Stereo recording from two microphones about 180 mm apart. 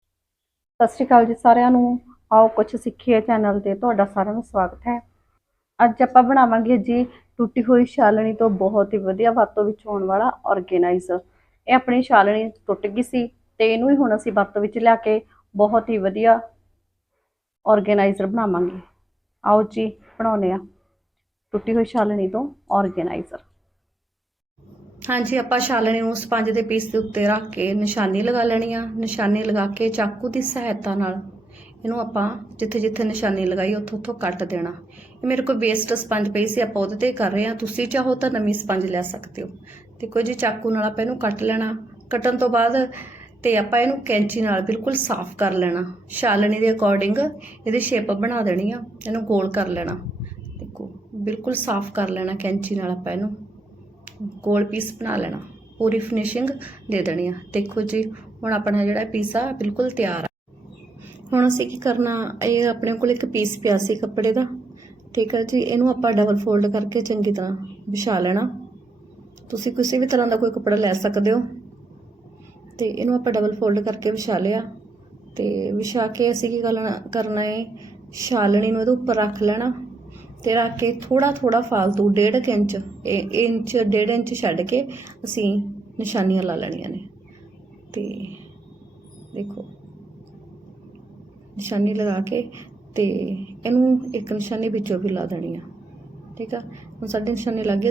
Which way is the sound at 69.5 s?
20° right (ahead or behind).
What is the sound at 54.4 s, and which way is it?
Speech, 10° right (ahead or behind).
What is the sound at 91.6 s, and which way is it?
A woman's voice, 15° right (ahead or behind).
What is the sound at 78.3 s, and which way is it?
A woman's voice, 20° right (ahead or behind).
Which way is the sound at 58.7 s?
10° right (ahead or behind).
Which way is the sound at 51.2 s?
10° right (ahead or behind).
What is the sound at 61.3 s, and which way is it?
A woman's voice, 15° right (ahead or behind).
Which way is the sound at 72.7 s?
20° right (ahead or behind).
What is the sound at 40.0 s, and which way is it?
Speech, 10° right (ahead or behind).